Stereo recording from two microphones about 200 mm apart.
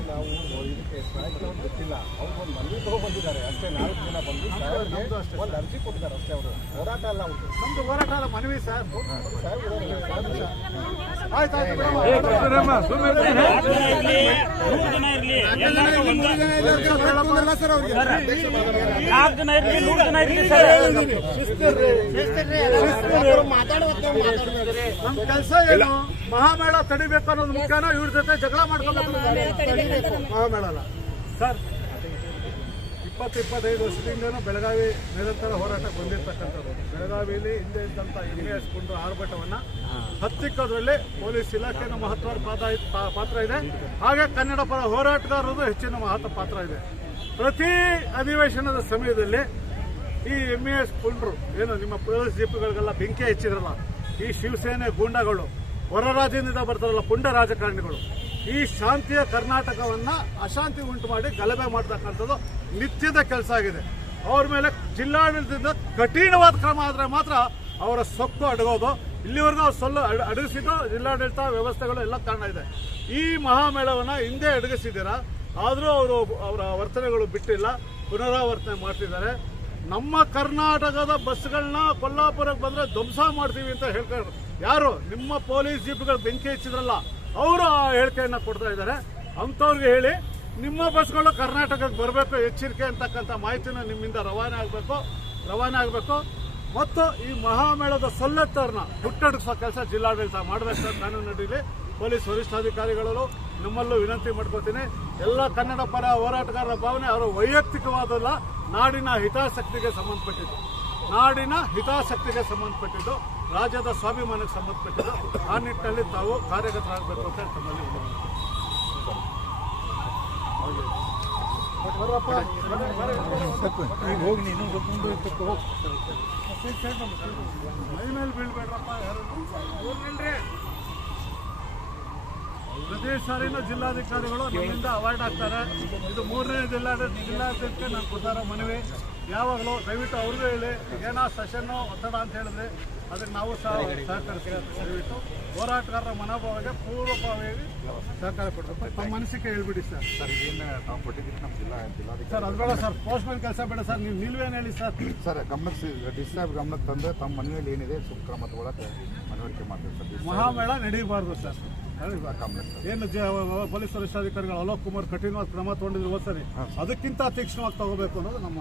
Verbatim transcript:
ನಾವು ಇದಕ್ಕೆ ಸ್ಟ್ರೈಕ್ ಅಂತ ಗೊತ್ತಿಲ್ಲ. ಅವ್ರು ಒಂದು ಮನವಿ ತಗೊಂಡು ಬಂದಿದ್ದಾರೆ ಅಷ್ಟೇ. ನಾಲ್ಕು ಜನ ಬಂದು ಸಾಹೇಬ್ರಿಗೆ ಒಂದು ಅರ್ಜಿ ಕೊಟ್ಟಿದ್ದಾರೆ ಅಷ್ಟೇ. ಅವರು ಹೋರಾಟ ಅಲ್ಲ, ಅವ್ರು ನಮ್ದು ಹೋರಾಟ ಅಲ್ಲ, ಮನವಿ ಸರ್. ನಮ್ ಕೆಲಸ ಏನು? ಮಹಾಮೇಳ ತಡಿಬೇಕು ಅನ್ನೋದು ಮುಖ್ಯನ? ಇವ್ರ ಜೊತೆ ಜಗಳ ಮಾಡ್ಕೊಂಡು ಮಹಾಮೇಳ ಅಲ್ಲ ಸರ್. ಇಪ್ಪತ್ತು ಇಪ್ಪತ್ತೈದು ವರ್ಷದಿಂದನೂ ಬೆಳಗಾವಿ ನಿರಂತರ ಹೋರಾಟಕ್ಕೆ ಬಂದಿರತಕ್ಕಂಥದ್ದು. ಬೆಳಗಾವಿಯಲ್ಲಿ ಹಿಂದೆ ಇದ್ದಂಥ ಎಂ ಎ ಎಸ್ ಗುಂಡು ಆರ್ಭಟವನ್ನು ಹತ್ತಿಕ್ಕೋದ್ರಲ್ಲಿ ಪೊಲೀಸ್ ಇಲಾಖೆಯ ಮಹತ್ವದ ಪಾತ್ರ ಪಾತ್ರ ಇದೆ. ಹಾಗೆ ಕನ್ನಡ ಪರ ಹೋರಾಟಗಾರರದು ಹೆಚ್ಚಿನ ಮಹತ್ವ ಪಾತ್ರ ಇದೆ. ಪ್ರತಿ ಅಧಿವೇಶನದ ಸಮಯದಲ್ಲಿ ಈ ಎಂ ಎ ಎಸ್ ಗುಂಡ್ರು ಏನು ನಿಮ್ಮ ಪೊಲೀಸ್ ಜೀಪ್ಗಳಿಗೆಲ್ಲ ಬೆಂಕಿ ಹೆಚ್ಚಿದ್ರಲ್ಲ, ಈ ಶಿವಸೇನೆ ಗೂಂಡಗಳು, ಹೊರ ರಾಜ್ಯದಿಂದ ಬರ್ತಾರಲ್ಲ ಪುಂಡ ರಾಜಕಾರಣಿಗಳು, ಈ ಶಾಂತಿಯ ಕರ್ನಾಟಕವನ್ನ ಅಶಾಂತಿ ಉಂಟು ಮಾಡಿ ಗಲಭೆ ಮಾಡ್ತಕ್ಕಂಥದ್ದು ನಿತ್ಯದ ಕೆಲಸ ಆಗಿದೆ. ಅವ್ರ ಮೇಲೆ ಜಿಲ್ಲಾಡಳಿತದಿಂದ ಕಠಿಣವಾದ ಕ್ರಮ ಆದರೆ ಮಾತ್ರ ಅವರ ಸೊಕ್ಕು ಅಡಗೋದು. ಇಲ್ಲಿವರೆಗೂ ಅವ್ರು ಸೊಲ್ಲು ಅಡಗಿಸಿದ್ದು ಜಿಲ್ಲಾಡಳಿತ ವ್ಯವಸ್ಥೆಗಳು ಎಲ್ಲ ಕಾರಣ ಇದೆ. ಈ ಮಹಾಮೇಳವನ್ನು ಹಿಂದೆ ಅಡಗಿಸಿದ್ದೀರಾ, ಆದರೂ ಅವರು ಅವರ ವರ್ತನೆಗಳು ಬಿಟ್ಟಿಲ್ಲ, ಪುನರಾವರ್ತನೆ ಮಾಡ್ತಿದ್ದಾರೆ. ನಮ್ಮ ಕರ್ನಾಟಕದ ಬಸ್ಗಳನ್ನ ಕೊಲ್ಲಾಪುರಕ್ಕೆ ಬಂದರೆ ಧ್ವಂಸ ಮಾಡ್ತೀವಿ ಅಂತ ಹೇಳ್ಕೊಂಡು ಯಾರು ನಿಮ್ಮ ಪೊಲೀಸ್ ಜೀಪ್ಗಳು ಬೆಂಕಿ ಹೆಚ್ಚಿದ್ರಲ್ಲ ಅವರು ಆ ಹೇಳಿಕೆಯನ್ನು ಕೊಡ್ತಾ ಇದ್ದಾರೆ. ಅಂಥವ್ರಿಗೆ ಹೇಳಿ ನಿಮ್ಮ ಬಸ್ಗಳು ಕರ್ನಾಟಕಕ್ಕೆ ಬರಬೇಕು, ಎಚ್ಚರಿಕೆ ಅಂತಕ್ಕಂಥ ಮಾಹಿತಿನ ನಿಮ್ಮಿಂದ ರವಾನೆ ಆಗಬೇಕು ರವಾನೆ ಆಗಬೇಕು ಮತ್ತು ಈ ಮಹಾಮೇಳದ ಸೊಲ್ಲೆತ್ತವ್ರನ್ನ ಹುಟ್ಟಡಿಸೋ ಕೆಲಸ ಜಿಲ್ಲಾಡಳಿತ ಮಾಡಬೇಕು ಅಂತ ಕಾನೂನು ಅಡಿಯಲ್ಲಿ ಪೊಲೀಸ್ ವರಿಷ್ಠಾಧಿಕಾರಿಗಳು ನಮ್ಮಲ್ಲೂ ವಿನಂತಿ ಮಾಡ್ಕೋತೀನಿ. ಎಲ್ಲ ಕನ್ನಡ ಪರ ಹೋರಾಟಗಾರರ ಭಾವನೆ ಅವರ ವೈಯಕ್ತಿಕವಾದಲ್ಲ, ನಾಡಿನ ಹಿತಾಸಕ್ತಿಗೆ ಸಂಬಂಧಪಟ್ಟಿದ್ದು ನಾಡಿನ ಹಿತಾಸಕ್ತಿಗೆ ಸಂಬಂಧಪಟ್ಟಿದ್ದು ರಾಜ್ಯದ ಸ್ವಾಭಿಮಾನಕ್ಕೆ ಸಂಬಂಧಪಟ್ಟಿದ್ದು. ಆ ನಿಟ್ಟಿನಲ್ಲಿ ತಾವು ಕಾರ್ಯಗತರಾಗಬೇಕು ಅಂತ ತಮ್ಮಲ್ಲಿ ಹೋಗಿ ನೀನು ಮೈ ಮೇಲೆ ಬೀಳ್ಬೇಡ್ರಪ್ಪ ಯಾರು. ಪ್ರತಿ ಸಾರಿನ ಜಿಲ್ಲಾಧಿಕಾರಿಗಳು ನಮ್ಮಿಂದ ಅವಾರ್ಡ್ ಆಗ್ತಾರೆ. ಇದು ಮೂರನೇ ಜಿಲ್ಲಾ ಜಿಲ್ಲಾಧ್ಯಕ್ಷಕ್ಕೆ ನಾನು ಕೊಡ್ತಾರೋ ಮನವಿ. ಯಾವಾಗಲೂ ದಯವಿಟ್ಟು ಅವ್ರಿಗೂ ಹೇಳಿ, ಏನೋ ಸೆಷನ್ನು ಒತ್ತಡ ಅಂತ ಹೇಳಿದ್ರೆ ಅದಕ್ಕೆ ನಾವು ಸಹ ಸಹಕರಿಸ್ತೀವಿ. ದಯವಿಟ್ಟು ಹೋರಾಟಗಾರರ ಮನೋಭಾವಕ್ಕೆ ಪೂರ್ವಕವಾಗಿ ಸಹಕಾರ ಕೊಡಬೇಕು. ತಮ್ಮ ಮನಸ್ಸಿಗೆ ಹೇಳ್ಬಿಡಿ ಸರ್. ಸರ್ ಇದನ್ನ ನಾವು ಕೊಟ್ಟಿದ್ದೀವಿ ನಮ್ಮ ಜಿಲ್ಲಾ ಜಿಲ್ಲಾಧಿಕಾರಿ ಸರ್. ಅದು ಬೇಡ ಸರ್, ಪೋಸ್ಟ್ ಮ್ಯಾನ್ ಕೆಲಸ ಬೇಡ ಸರ್. ನೀವು ನಿಲ್ವೇನು ಹೇಳಿ ಸರ್. ಸರ್ ಗಮನಕ್ಕೆ ಡಿ ಸಿ ಸಾಹೇಬ್ ಗಮನಕ್ಕೆ ತಂದರೆ ತಮ್ಮ ಮನೆಯಲ್ಲಿ ಏನಿದೆ ಸೂಕ್ತ ಕ್ರಮ ತಗೊಳ್ಳೋಕೆ ಮನವರಿಕೆ ಮಾಡ್ತೀವಿ ಸರ್. ಮಹಾಮೇಳ ನಡೀಬಾರ್ದು ಸರ್. ಏನು ಪೊಲೀಸ್ ವರಿಷ್ಠಾಧಿಕಾರಿಗಳು ಅಲೋಕ್ ಕುಮಾರ್ ಕಠಿಣವಾದ ಕ್ರಮ ತಗೊಂಡಿದ್ರು ಹೋದ್ ಸರಿ, ಅದಕ್ಕಿಂತ ತೀಕ್ಷ್ಣವಾಗಿ ತಗೋಬೇಕು ಅನ್ನೋದು ನಮ್ಮ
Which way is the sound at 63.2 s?
Centre (ahead or behind).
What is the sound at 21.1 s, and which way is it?
Speech, 25° right (ahead or behind).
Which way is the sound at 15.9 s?
55° left (ahead or behind).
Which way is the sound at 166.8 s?
15° right (ahead or behind).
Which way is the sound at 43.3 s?
5° left (ahead or behind).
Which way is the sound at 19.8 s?
35° right (ahead or behind).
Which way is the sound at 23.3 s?
40° left (ahead or behind).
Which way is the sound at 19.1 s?
15° right (ahead or behind).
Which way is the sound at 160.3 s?
10° right (ahead or behind).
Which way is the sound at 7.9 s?
15° left (ahead or behind).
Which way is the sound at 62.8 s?
Centre (ahead or behind).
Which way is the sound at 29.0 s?
40° left (ahead or behind).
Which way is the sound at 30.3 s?
15° left (ahead or behind).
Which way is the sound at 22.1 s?
15° left (ahead or behind).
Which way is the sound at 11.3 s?
20° left (ahead or behind).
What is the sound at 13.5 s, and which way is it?
Speech, 30° left (ahead or behind).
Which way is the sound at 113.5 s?
Centre (ahead or behind).